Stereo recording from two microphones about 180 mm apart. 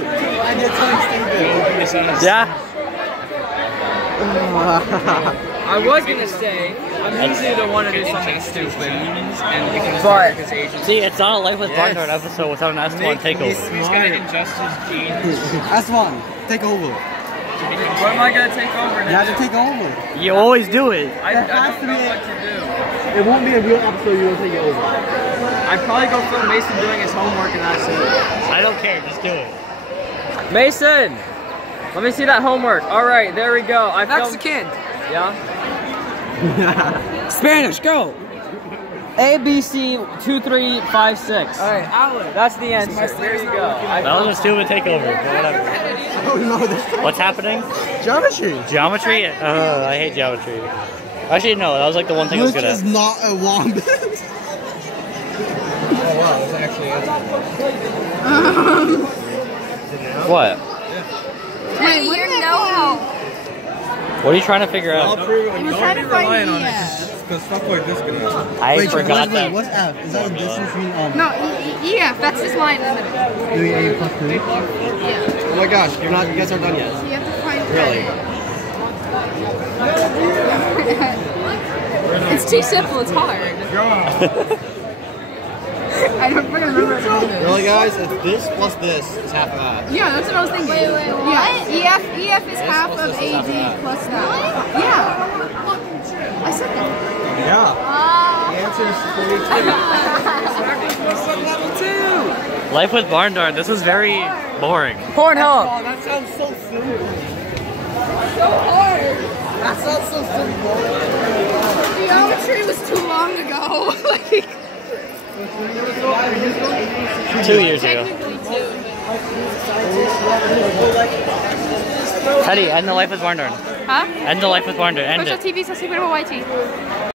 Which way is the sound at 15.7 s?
45° left (ahead or behind).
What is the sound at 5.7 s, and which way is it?
A man's voice, 20° right (ahead or behind).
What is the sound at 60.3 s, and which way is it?
Speech, 10° right (ahead or behind).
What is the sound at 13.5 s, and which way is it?
Speech, 60° right (ahead or behind).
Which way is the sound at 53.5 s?
55° left (ahead or behind).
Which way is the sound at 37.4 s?
35° left (ahead or behind).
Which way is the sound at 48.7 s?
10° right (ahead or behind).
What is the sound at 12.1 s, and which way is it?
Speech, 15° right (ahead or behind).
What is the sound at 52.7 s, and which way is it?
A man's voice, 40° left (ahead or behind).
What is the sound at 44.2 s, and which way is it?
Speech, 45° left (ahead or behind).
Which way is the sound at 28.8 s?
35° left (ahead or behind).